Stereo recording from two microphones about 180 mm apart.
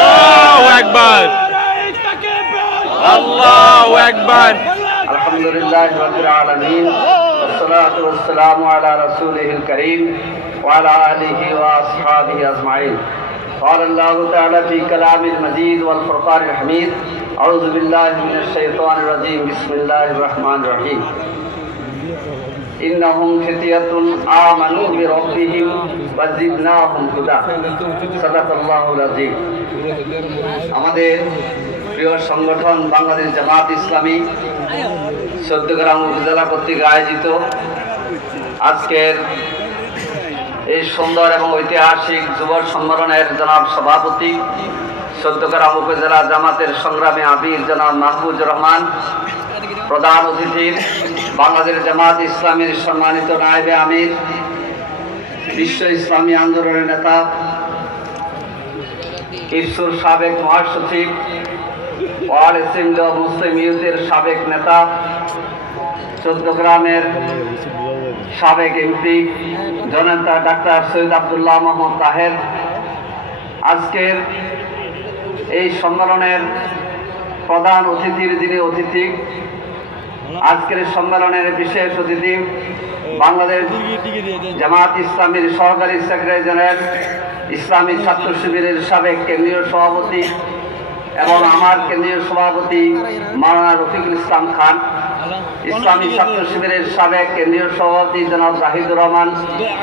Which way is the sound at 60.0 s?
45° right (ahead or behind).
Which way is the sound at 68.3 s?
50° right (ahead or behind).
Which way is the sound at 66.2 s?
50° right (ahead or behind).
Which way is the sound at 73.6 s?
50° right (ahead or behind).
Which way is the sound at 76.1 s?
45° right (ahead or behind).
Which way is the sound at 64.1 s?
45° right (ahead or behind).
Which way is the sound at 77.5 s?
45° right (ahead or behind).